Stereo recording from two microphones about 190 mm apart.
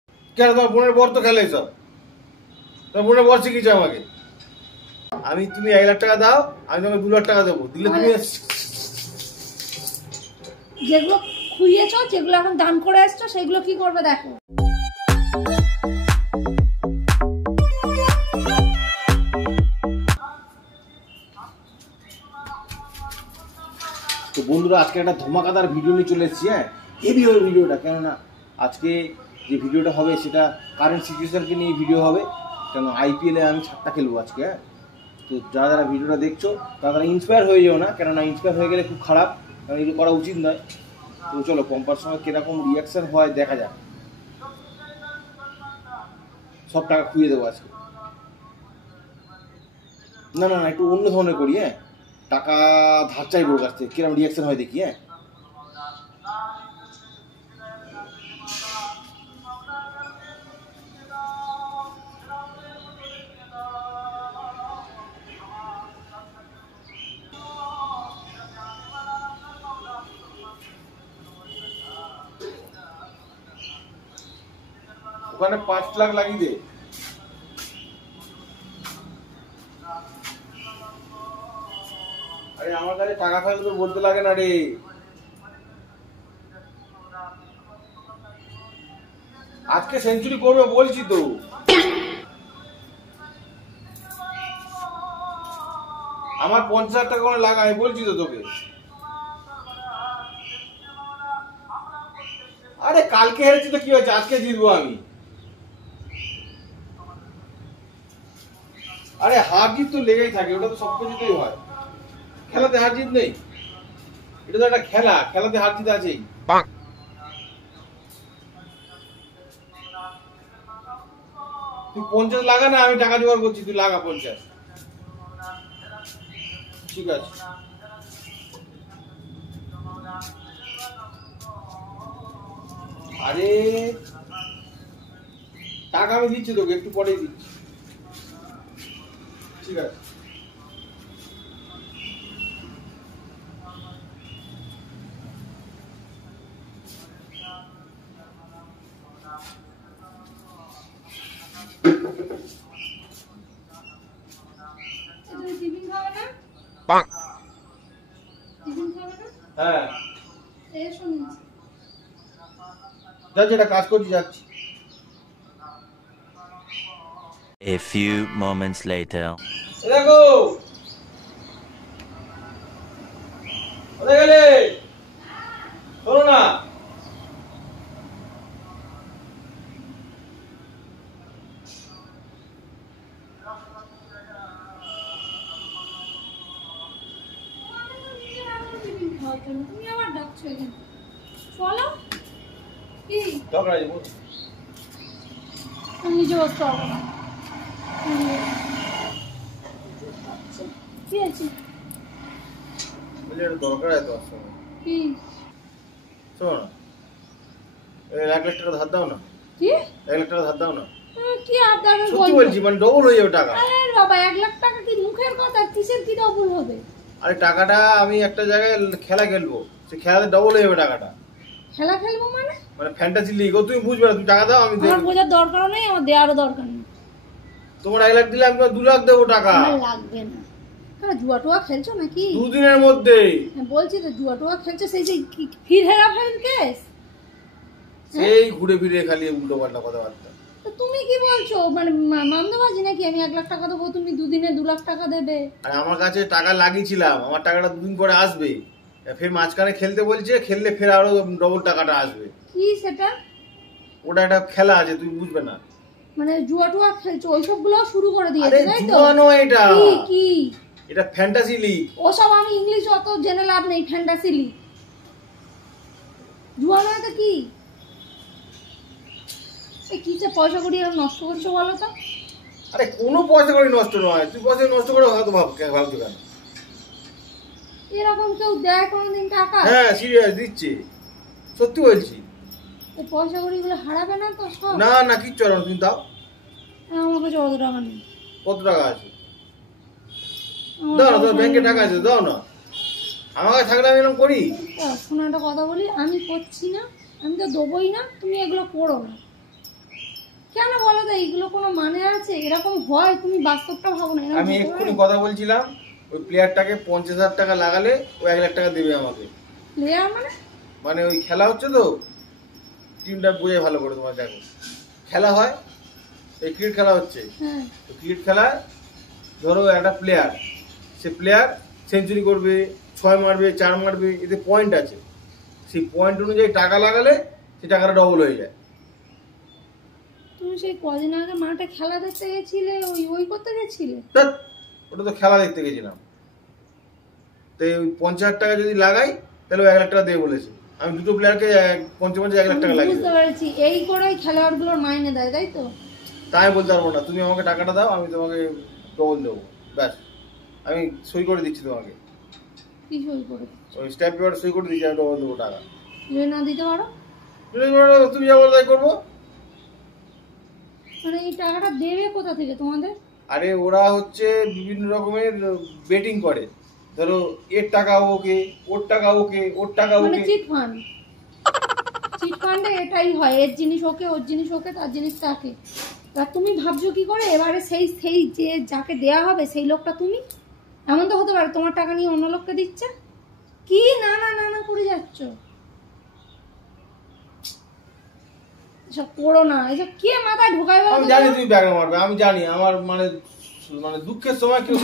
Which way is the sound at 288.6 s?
55° left (ahead or behind).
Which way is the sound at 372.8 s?
45° left (ahead or behind).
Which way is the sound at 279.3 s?
50° left (ahead or behind).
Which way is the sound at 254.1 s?
55° left (ahead or behind).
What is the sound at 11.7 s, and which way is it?
A woman's voice, 50° left (ahead or behind).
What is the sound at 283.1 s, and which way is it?
Speech, 45° left (ahead or behind).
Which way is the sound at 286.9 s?
45° left (ahead or behind).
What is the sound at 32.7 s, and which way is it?
Speech, 45° left (ahead or behind).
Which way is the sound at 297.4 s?
50° left (ahead or behind).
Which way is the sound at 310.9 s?
60° left (ahead or behind).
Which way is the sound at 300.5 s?
45° left (ahead or behind).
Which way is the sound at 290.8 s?
50° left (ahead or behind).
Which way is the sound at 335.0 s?
55° left (ahead or behind).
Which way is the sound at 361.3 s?
50° left (ahead or behind).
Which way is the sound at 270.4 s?
50° left (ahead or behind).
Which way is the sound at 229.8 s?
40° left (ahead or behind).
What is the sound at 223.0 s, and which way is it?
Speech, 60° left (ahead or behind).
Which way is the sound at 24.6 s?
45° left (ahead or behind).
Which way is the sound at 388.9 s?
45° left (ahead or behind).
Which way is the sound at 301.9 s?
45° left (ahead or behind).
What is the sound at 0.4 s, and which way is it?
A woman's voice, 55° left (ahead or behind).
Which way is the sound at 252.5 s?
45° left (ahead or behind).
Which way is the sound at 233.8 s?
45° left (ahead or behind).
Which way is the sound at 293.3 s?
55° left (ahead or behind).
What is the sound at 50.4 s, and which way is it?
Speech, 45° left (ahead or behind).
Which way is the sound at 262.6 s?
50° left (ahead or behind).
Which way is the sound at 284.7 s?
60° left (ahead or behind).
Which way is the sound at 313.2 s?
60° left (ahead or behind).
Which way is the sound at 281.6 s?
60° left (ahead or behind).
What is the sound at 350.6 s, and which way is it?
Speech, 55° left (ahead or behind).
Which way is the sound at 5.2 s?
55° left (ahead or behind).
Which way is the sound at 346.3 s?
60° left (ahead or behind).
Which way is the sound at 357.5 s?
55° left (ahead or behind).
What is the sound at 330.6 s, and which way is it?
A man's voice, 45° left (ahead or behind).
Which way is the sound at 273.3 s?
55° left (ahead or behind).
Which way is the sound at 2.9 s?
55° left (ahead or behind).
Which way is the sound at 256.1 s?
45° left (ahead or behind).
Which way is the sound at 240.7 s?
45° left (ahead or behind).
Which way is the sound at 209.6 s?
50° left (ahead or behind).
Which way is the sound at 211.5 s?
45° left (ahead or behind).